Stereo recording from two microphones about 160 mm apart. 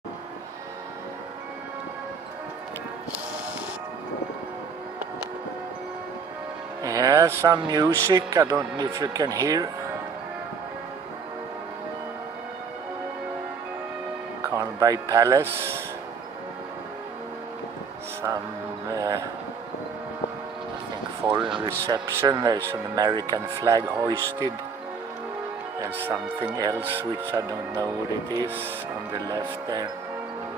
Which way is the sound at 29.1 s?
25° right (ahead or behind).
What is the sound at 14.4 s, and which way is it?
Music, 20° right (ahead or behind).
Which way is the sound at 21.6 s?
20° right (ahead or behind).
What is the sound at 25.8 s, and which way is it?
Speech, 15° right (ahead or behind).